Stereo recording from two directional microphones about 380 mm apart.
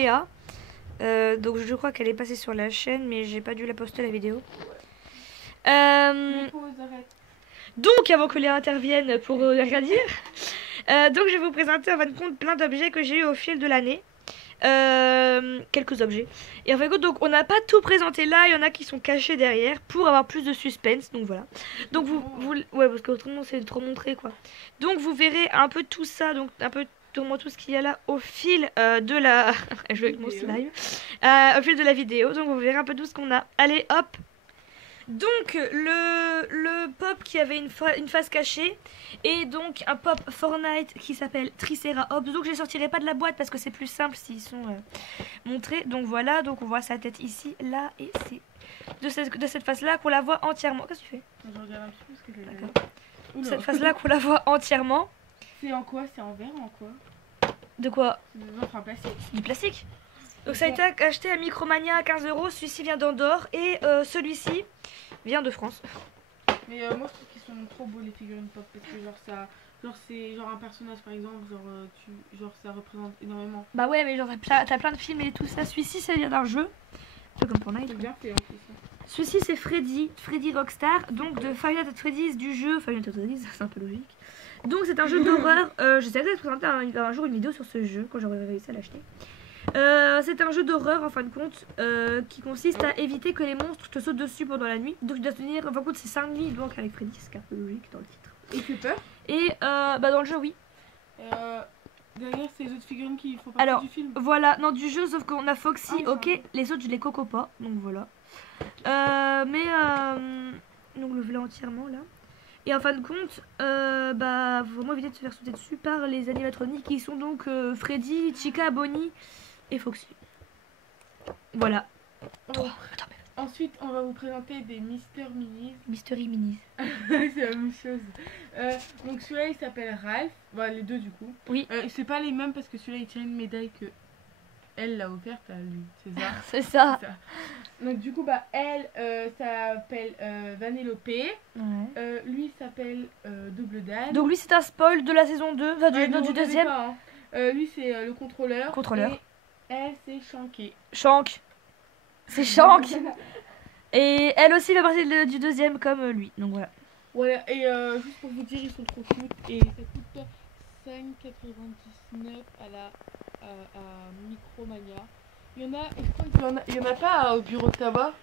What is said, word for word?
Euh, donc je crois qu'elle est passée sur la chaîne, mais j'ai pas dû la poster la vidéo. Euh, donc avant que Léa intervienne pour euh, rien dire, euh, donc je vais vous présenter en fin de compte plein d'objets que j'ai eu au fil de l'année. Euh, quelques objets. Et en fin de compte, donc on n'a pas tout présenté là, il y en a qui sont cachés derrière pour avoir plus de suspense. Donc voilà. Donc vous, vous ouais, parce qu'autrement c'est trop montré quoi. Donc vous verrez un peu tout ça, donc un peu tout, tout ce qu'il y a là au fil euh, de la je vais avec mon slime euh, au fil de la vidéo. Donc vous verrez un peu tout ce qu'on a. Allez hop. Donc le, le pop qui avait une, fa une face cachée et donc un pop Fortnite qui s'appelle Triceratops. Donc je ne les sortirai pas de la boîte parce que c'est plus simple s'ils sont euh, montrés. Donc voilà, donc on voit sa tête ici, là et c'est de cette, de cette face là qu'on la voit entièrement. Qu'est-ce que tu fais? Je regarde un petit peu ce que j'ai. D'accord. Cette face là qu'on la voit entièrement. C'est en quoi? C'est en verre ou en quoi? De quoi? C'est en plastique. Du plastique. Donc ça a été acheté à Micromania à quinze euros, celui-ci vient d'Andorre et euh, celui-ci vient de France. Mais euh, moi je trouve qu'ils sont trop beaux les figurines pop parce que genre ça, genre c'est genre un personnage par exemple, genre, euh, tu, genre ça représente énormément. Bah ouais mais genre t'as plein de films et tout ça, celui-ci ça vient d'un jeu, un peu comme Fortnite. C'est bien fait en plus. Celui-ci c'est Freddy, Freddy Rockstar, donc de Five Nights at Freddy's du jeu, Five Nights at Freddy's, c'est un peu logique. Donc c'est un jeu d'horreur, euh, je sais peut-être présenter un, un jour une vidéo sur ce jeu quand j'aurai réussi à l'acheter. Euh, c'est un jeu d'horreur en fin de compte euh, qui consiste à éviter que les monstres te sautent dessus pendant la nuit. Donc tu dois tenir en fin de compte c'est cinq nuits donc avec Freddy, c'est un peu logique dans le titre. Et tu fais peur? Et euh, bah dans le jeu oui. Euh, derrière c'est les autres figurines qui font partie Alors, du film. Voilà, non du jeu sauf qu'on a Foxy, ah, ok, vrai. Les autres je les coco pas, donc voilà. Euh, mais euh, donc le voilà entièrement là. Et en fin de compte, euh, bah faut vraiment éviter de se faire sauter dessus par les animatroniques qui sont donc euh, Freddy, Chica, Bonnie et Foxy. Voilà. Oh. Ensuite, on va vous présenter des Mister Minis. Mystery Minis. C'est la même chose. Euh, donc celui-là, il s'appelle Ralph. Bah, les deux du coup. Oui. Euh, c'est pas les mêmes parce que celui-là, il tient une médaille que elle l'a offerte à lui. C'est ça. C'est ça. ça. Donc du coup, bah elle euh, s'appelle euh, Vanellope. Ouais. Euh, lui s'appelle euh, Double Dan. Donc lui, c'est un spoil de la saison deux, enfin, ouais, du, non, du deuxième. Pas, hein. euh, lui, c'est euh, le contrôleur. Contrôleur. Et elle, c'est Shanky. Shank. C'est Shank. Et elle aussi fait partie du deuxième comme lui. Donc voilà. Voilà, et euh, juste pour vous dire, ils sont trop cute. Et ça coûte cinq quatre-vingt-dix-neuf à la à, à Micromania. Il y en a, je crois qu'il y en a, il y en a pas au bureau de tabac.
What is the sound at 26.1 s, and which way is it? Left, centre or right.
Speech, centre.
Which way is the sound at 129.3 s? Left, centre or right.
Centre.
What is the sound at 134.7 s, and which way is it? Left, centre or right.
Speech, centre.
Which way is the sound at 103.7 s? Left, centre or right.
Centre.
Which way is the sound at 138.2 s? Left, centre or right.
Centre.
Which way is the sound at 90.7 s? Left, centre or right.
Centre.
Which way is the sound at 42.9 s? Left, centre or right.
Centre.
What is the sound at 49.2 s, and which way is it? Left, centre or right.
Speech, centre.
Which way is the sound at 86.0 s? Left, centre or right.
Centre.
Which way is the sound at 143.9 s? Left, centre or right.
Centre.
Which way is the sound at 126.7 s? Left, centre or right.
Centre.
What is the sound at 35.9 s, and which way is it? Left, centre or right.
Speech, centre.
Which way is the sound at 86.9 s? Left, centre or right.
Centre.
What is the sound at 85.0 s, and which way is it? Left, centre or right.
Speech, centre.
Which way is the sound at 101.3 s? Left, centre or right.
Centre.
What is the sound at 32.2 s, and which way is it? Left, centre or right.
Speech, centre.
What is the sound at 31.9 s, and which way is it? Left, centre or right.
Speech, right.